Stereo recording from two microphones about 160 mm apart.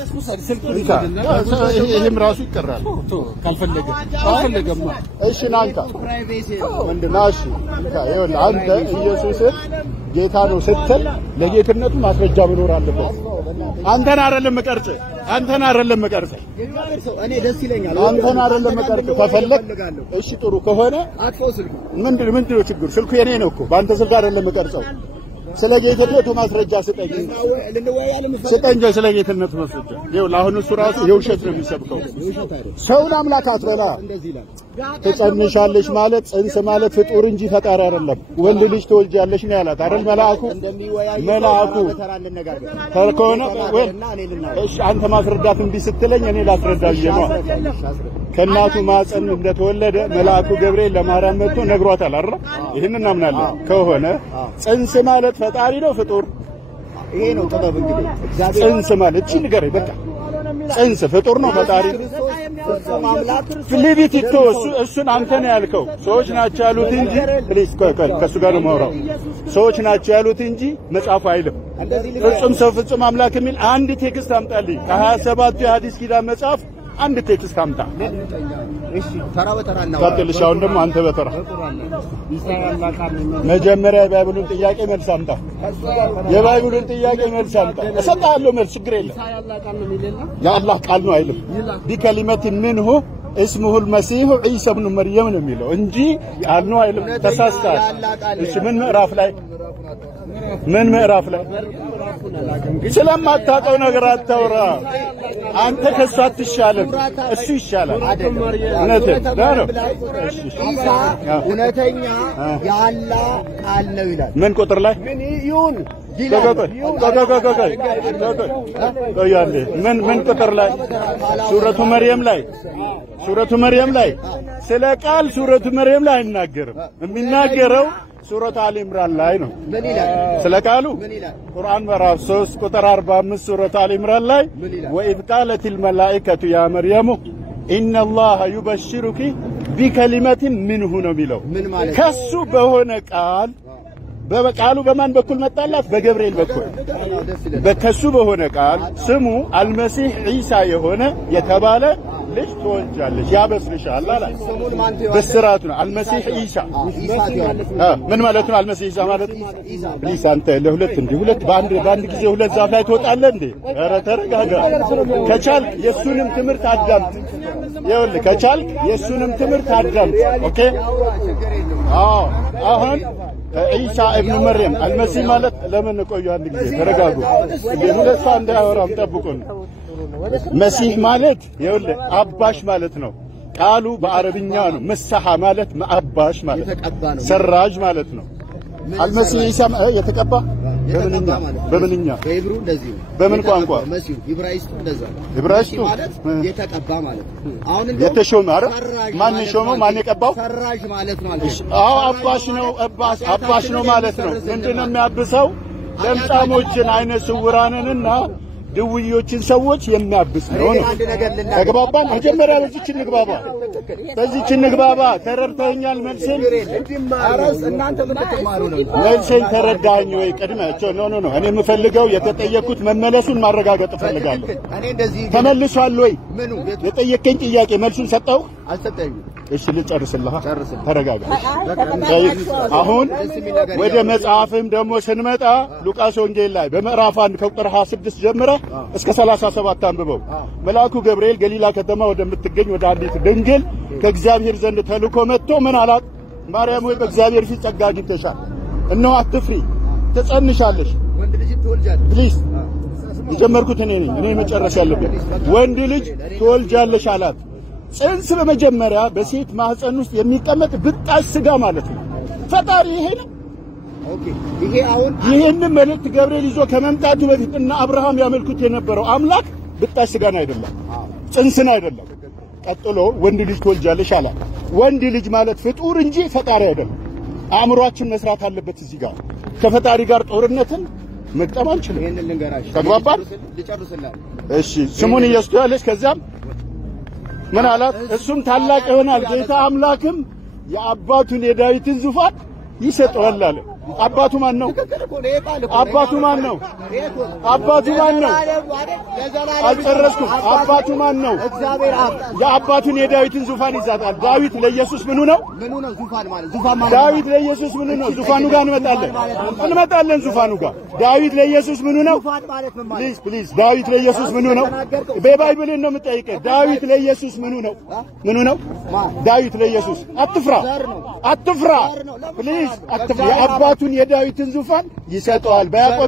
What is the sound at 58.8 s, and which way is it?
A man's voice, 50° left (ahead or behind).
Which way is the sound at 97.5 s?
90° left.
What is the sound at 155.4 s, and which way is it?
A man's voice, 40° left (ahead or behind).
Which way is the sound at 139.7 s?
50° left (ahead or behind).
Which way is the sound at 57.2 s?
55° left (ahead or behind).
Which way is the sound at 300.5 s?
20° left (ahead or behind).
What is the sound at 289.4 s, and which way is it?
A man's voice, 55° left (ahead or behind).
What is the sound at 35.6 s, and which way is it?
Speech, 25° left (ahead or behind).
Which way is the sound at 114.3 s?
45° left (ahead or behind).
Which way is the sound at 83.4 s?
40° left (ahead or behind).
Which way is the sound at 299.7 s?
55° left (ahead or behind).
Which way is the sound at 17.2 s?
45° left (ahead or behind).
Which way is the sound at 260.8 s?
40° left (ahead or behind).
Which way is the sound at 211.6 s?
60° left (ahead or behind).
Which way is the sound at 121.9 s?
45° left (ahead or behind).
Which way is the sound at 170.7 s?
75° left (ahead or behind).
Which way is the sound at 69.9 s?
50° left (ahead or behind).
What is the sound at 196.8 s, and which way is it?
A man's voice, 80° left.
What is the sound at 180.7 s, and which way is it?
A man's voice, 40° left (ahead or behind).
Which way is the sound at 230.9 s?
45° left (ahead or behind).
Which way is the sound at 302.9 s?
50° left (ahead or behind).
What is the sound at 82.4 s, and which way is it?
Speech, 75° left (ahead or behind).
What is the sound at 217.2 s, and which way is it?
Speech, 90° left.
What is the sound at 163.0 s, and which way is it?
A man's voice, 45° left (ahead or behind).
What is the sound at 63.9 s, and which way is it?
A man's voice, 40° left (ahead or behind).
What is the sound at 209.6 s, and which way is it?
A man's voice, 45° left (ahead or behind).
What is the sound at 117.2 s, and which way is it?
A man's voice, 40° left (ahead or behind).